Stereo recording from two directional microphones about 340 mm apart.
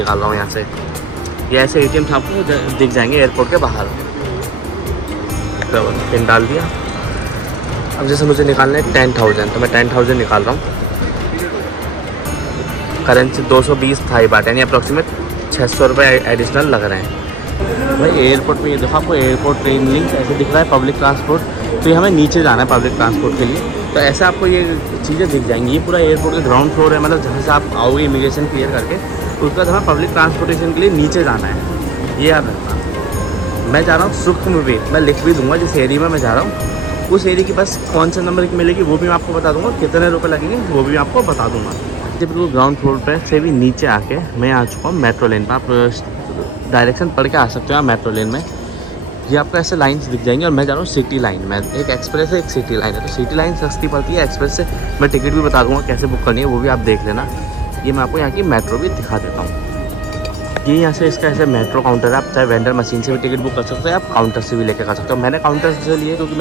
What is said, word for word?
निकाल रहा हूँ यहाँ से। ये ऐसे एटीएम था आपको दिख जाएंगे एयरपोर्ट के बाहर। पिन डाल दिया। अब जैसे मुझे निकालना है टेन थाउजेंड, तो मैं टेन थाउजेंड निकाल रहा हूँ। करेंसी दो सौ बीस थाई बात यानी अप्रॉक्सीमेट छः सौ रुपये एडिशनल लग रहे हैं भाई। एयरपोर्ट में ये देखो आपको एयरपोर्ट ट्रेन लिंक ऐसे दिख रहा है, पब्लिक ट्रांसपोर्ट। तो ये हमें नीचे जाना है पब्लिक ट्रांसपोर्ट के लिए। तो ऐसा आपको ये चीज़ें दिख जाएंगी। ये पूरा एयरपोर्ट का ग्राउंड फ्लोर है, मतलब जहाँ से आप आओगे इमिग्रेशन क्लियर करके, उसके बाद हमें पब्लिक ट्रांसपोर्टेशन के लिए नीचे जाना है। ये याद रखना। मैं जा रहा हूँ सुखमवीर, मैं लिख भी दूँगा जिस एरिया में मैं जा रहा हूँ उस एरिया की बस कौन से नंबर की मिलेगी वो भी मैं आपको बता दूँगा, कितने रुपये लगेंगे वो भी मैं आपको बता दूँगा। बिल्कुल ग्राउंड फ्लोर पर से भी नीचे आके मैं आ चुका हूँ मेट्रो लेन पर। आप डायरेक्शन पढ़ के आ सकते हो आप मेट्रो लेन में। ये आपको ऐसे लाइन्स दिख जाएंगी और मैं जा रहा हूँ सिटी लाइन में। एक एक्सप्रेस है, एक सिटी लाइन है। तो सिटी लाइन सस्ती पड़ती है एक्सप्रेस से। मैं टिकट भी बता दूँगा कैसे बुक करनी है, वो भी आप देख लेना। ये मैं आपको यहाँ की मेट्रो भी दिखा देता हूँ। ये यहाँ से इसका ऐसे मेट्रो काउंटर है। आप चाहे वेंडर मशीन से भी टिकट बुक कर सकते हो, आप काउंटर से भी लेके कर सकते हो। मैंने काउंटर से लिए क्योंकि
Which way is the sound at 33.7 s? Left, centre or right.
Centre.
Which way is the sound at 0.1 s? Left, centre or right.
Centre.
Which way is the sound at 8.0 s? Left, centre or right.
Centre.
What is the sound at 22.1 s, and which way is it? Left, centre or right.
Speech, centre.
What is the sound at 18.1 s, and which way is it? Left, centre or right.
Speech, centre.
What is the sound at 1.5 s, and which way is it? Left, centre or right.
Speech, centre.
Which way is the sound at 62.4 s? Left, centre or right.
Centre.